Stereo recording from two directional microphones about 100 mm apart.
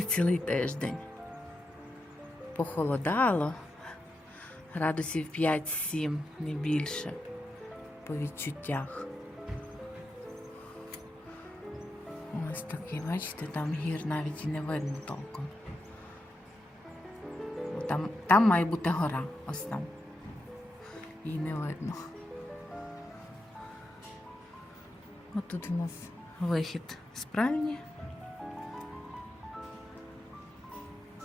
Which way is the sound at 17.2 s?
Centre (ahead or behind).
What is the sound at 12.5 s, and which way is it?
Speech, 15° left (ahead or behind).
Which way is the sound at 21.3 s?
20° left (ahead or behind).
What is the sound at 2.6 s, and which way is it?
Speech, 20° left (ahead or behind).